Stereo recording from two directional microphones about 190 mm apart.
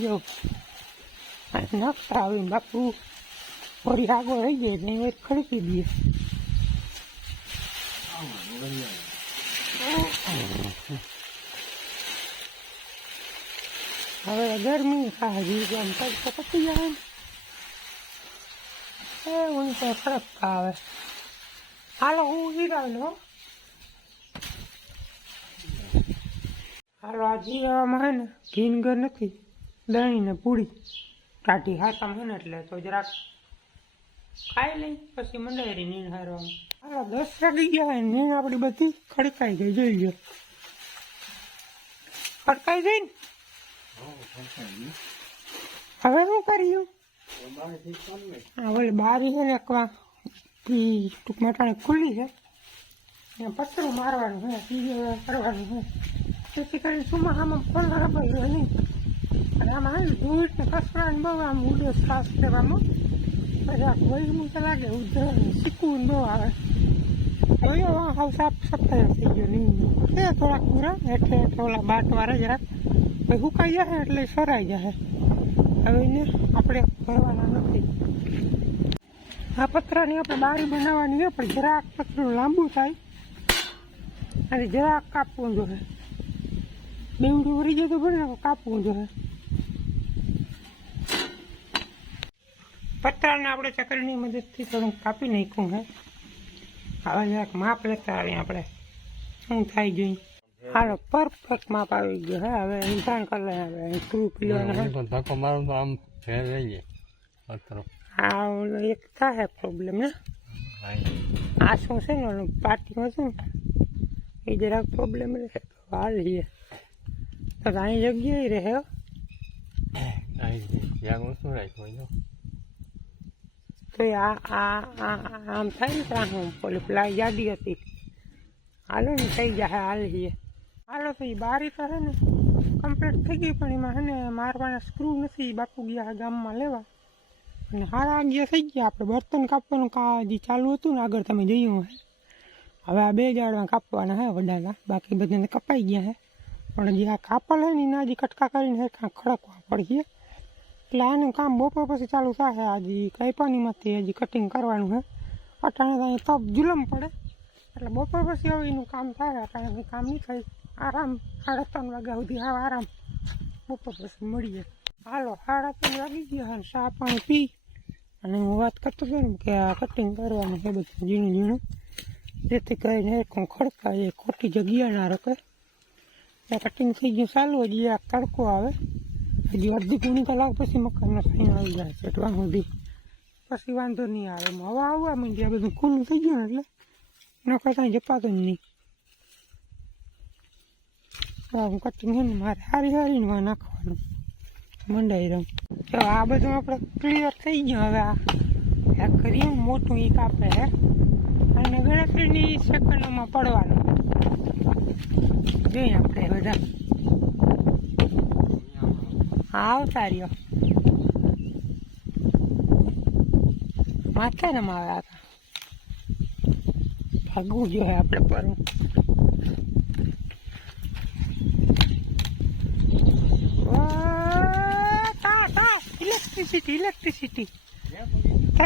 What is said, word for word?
જો નાખતા આવે બાપુ થોડી આગળ રહી જાય એટલે એ ખડકી દઈએ. હવે ગરમી ખાધી આમ તડકો પતી જાય ને એવું તો ફરક આવે. હાલો હું હીરાવલો હાલો આ જીવામાં હે ને ભીનગર નથી દહીં ને પૂરી ટાઢી હાથમાં હે ને એટલે તો જરાક ખાઈ લઈ પછી મંડાઈ નીણ હારવામાં. હાલો દસ વાગી ગયા નીણ આપણી બધી ખડકાઈ ગઈ જોઈ લો. ખડકાઈ ગઈ ને હવે શું કર્યું હા ઓલી બારી છે ને ટૂંકમાં ટાણે ખુલ્લી છે ત્યાં પતરું મારવાનું છે સીધું કરવાનું છે તેથી કરીને સુમાં આમાં પંદર રબાઈ નહીં અને આમાં આવી ધૂળ ને કચરાને બહુ આમ ઉડે શ્વાસ લેવામાં પછી આ ગોળીનું તો લાગે ઉધરવાનું શીખવું બહુ આવે. જોયો હાવ સાફ સફાઈ થઈ ગયો નહીં એ થોડાક પૂરા એટલે એટલે ઓલા બાટવાળા જરાક પછી સુકાઈ જાય એટલે સરાઈ જાય. હવે એને આપણે ભરવાના નથી. આ પતરાની આપણે બારી બનાવવાની છે પણ જરાક પતરું લાંબુ થાય અને જરાક કાપવું જોઈએ. બેવડું વળી જાય તો ભલે કાપવું જોઈએ. પતરાને આપણે ચકરીની મદદથી થોડુંક કાપી નાખ્યું હે. હવે જરાક માપ લેતા આવીએ આપણે શું થાય જોઈએ. હાલો પરફેક્ટ માપ આવી ગયો હે. હવે ઇન્સાન કરી લે હવે સ્ક્રૂ પીવાનું ધક્કો મારું તો આમ ફેર રહી જાય પતરો. હા ઓલો એક થાય પ્રોબ્લેમ ને આ શું છે ને ઓલું પાટીમાં છે ને એ જરાક પ્રોબ્લેમ રહે તો હાલ લઈએ તો અહીં જગ્યાએ રહે શું રાખ્યું તો આ આ આમ થાય ને ત્યાં હું ઓલી પ્લાય જાડી હતી હાલો ને થઈ જાય હાલ લઈએ. હાલો તો એ બારી તો છે ને કમ્પ્લીટ થઈ ગઈ પણ એમાં છે ને મારવાના સ્ક્રૂ નથી. બાપુ ગયા ગામમાં લેવા અને સાડા અગિયાર થઈ ગયા. આપણે બર્તન કાપવાનું કા જે ચાલુ હતું ને આગળ તમે જોયું હે. હવે આ બે જાડવા કાપવાના હે વડાલા બાકી બધાને કપાઈ ગયા હે પણ જે આ કાપલ હે ને એના જે કટકા કરીને કાંઈ ખડકવા પડીએ એટલે આનું કામ બપોર પછી ચાલુ થાય. આજે કાંઈપાનીમાંથી હજી કટિંગ કરવાનું હે. અટાણે તો અહીં તપ જુલમ પડે એટલે બપોર પછી હવે એનું કામ થાય. અટાણે કામ નહીં થાય આરામ સાડા ત્રણ વાગ્યા સુધી હા આરામ બપોર પછી મળીએ. હાલો સાડા ત્રણ વાગી ગયા અને ચા પાણી પી અને હું વાત કરતો હતો ને કે આ કટિંગ કરવાનું છે બધું ઝીણું ઝીણું જેથી કરીને એક ખડકાય એ ખોટી જગ્યા ના રોકે. એ કટિંગ થઈ ગયું ચાલુ હજી આ તડકો આવે હજી અડધી પૂણી કલાક પછી મકાનનો સાઈન આવી જાય છે એટલા સુધી પછી વાંધો નહીં આવે. હવા આવવા માંડી આ બધું ખુલ્લું થઈ ગયું ને એટલે નખો કાંઈ જપાતું જ નહીં. હું કટિંગ છે ને મારે હારી હારીને નાખવાનું મંડાઈ રહું. તો આ બધું આપણે ક્લિયર થઈ ગયું. હવે આ કરીએ મોટું એ કાપે હે અને ગણતરીની સેકન્ડોમાં પડવાનું જોઈએ આપણે બધા આવતા રહ્યો માથે ને મારે આ ભાગવું જોઈએ આપણે પરવું. Electricity electricity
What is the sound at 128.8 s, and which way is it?
Speech, 15° left (ahead or behind).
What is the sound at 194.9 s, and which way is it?
A woman's voice, 30° right (ahead or behind).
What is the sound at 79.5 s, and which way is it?
Speech, 5° left (ahead or behind).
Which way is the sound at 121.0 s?
30° right (ahead or behind).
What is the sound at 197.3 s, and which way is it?
Speech, 15° right (ahead or behind).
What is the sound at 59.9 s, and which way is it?
Speech, 20° left (ahead or behind).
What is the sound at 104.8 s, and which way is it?
A man's voice, 30° right (ahead or behind).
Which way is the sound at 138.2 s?
45° right (ahead or behind).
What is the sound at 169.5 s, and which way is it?
Speech, 25° right (ahead or behind).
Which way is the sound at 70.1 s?
15° right (ahead or behind).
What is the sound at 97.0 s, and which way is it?
Speech, 15° left (ahead or behind).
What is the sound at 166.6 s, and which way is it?
Speech, 45° left (ahead or behind).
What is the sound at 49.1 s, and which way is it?
Speech, 25° right (ahead or behind).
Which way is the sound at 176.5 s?
20° right (ahead or behind).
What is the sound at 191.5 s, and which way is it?
Speech, 25° right (ahead or behind).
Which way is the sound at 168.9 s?
45° right (ahead or behind).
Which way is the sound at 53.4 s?
20° left (ahead or behind).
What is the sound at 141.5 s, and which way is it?
Speech, 55° right (ahead or behind).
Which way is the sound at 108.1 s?
10° left (ahead or behind).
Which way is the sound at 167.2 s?
30° right (ahead or behind).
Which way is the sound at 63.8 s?
20° left (ahead or behind).